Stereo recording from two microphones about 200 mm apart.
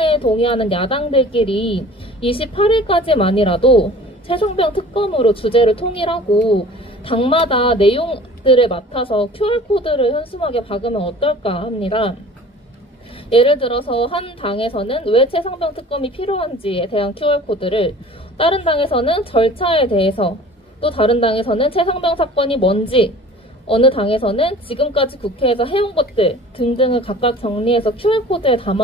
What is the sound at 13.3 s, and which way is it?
A woman's voice, 25° left (ahead or behind).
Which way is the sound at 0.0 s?
25° left (ahead or behind).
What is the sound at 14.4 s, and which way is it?
A woman's voice, 25° left (ahead or behind).